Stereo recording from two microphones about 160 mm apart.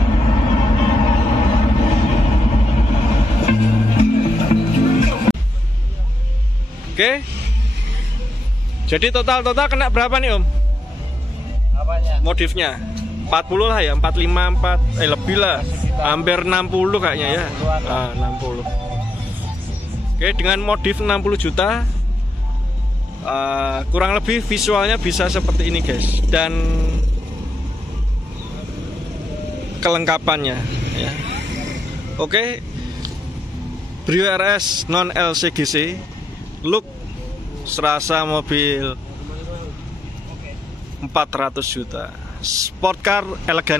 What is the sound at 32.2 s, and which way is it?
Speech, 30° right (ahead or behind).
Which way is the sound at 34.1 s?
25° right (ahead or behind).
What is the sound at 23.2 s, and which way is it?
Speech, 5° right (ahead or behind).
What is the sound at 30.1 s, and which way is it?
A man's voice, 25° right (ahead or behind).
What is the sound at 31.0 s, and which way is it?
Speech, 45° right (ahead or behind).